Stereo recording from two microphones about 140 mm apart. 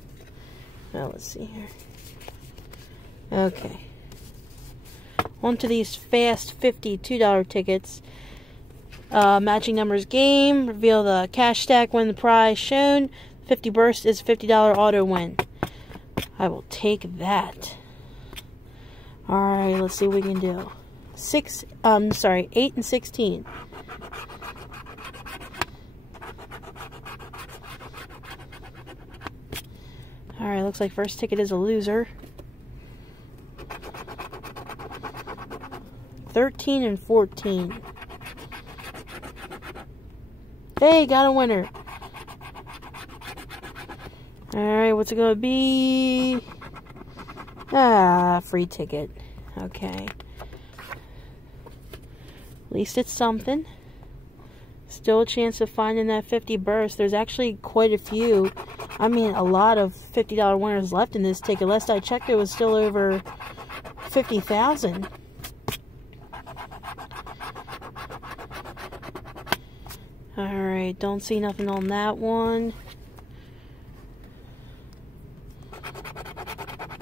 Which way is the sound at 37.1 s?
30° left (ahead or behind).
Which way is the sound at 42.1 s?
15° left (ahead or behind).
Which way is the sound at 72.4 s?
25° left (ahead or behind).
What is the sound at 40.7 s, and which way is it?
Speech, 25° left (ahead or behind).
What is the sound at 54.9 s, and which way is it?
Speech, 10° left (ahead or behind).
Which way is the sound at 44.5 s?
15° left (ahead or behind).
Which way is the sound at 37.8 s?
20° left (ahead or behind).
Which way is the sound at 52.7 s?
Centre (ahead or behind).